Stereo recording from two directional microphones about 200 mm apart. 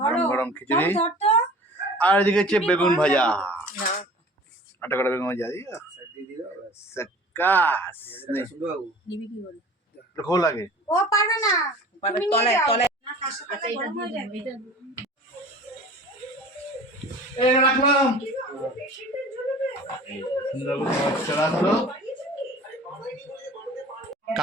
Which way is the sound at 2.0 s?
5° left (ahead or behind).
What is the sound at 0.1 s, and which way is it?
Speech, 10° left (ahead or behind).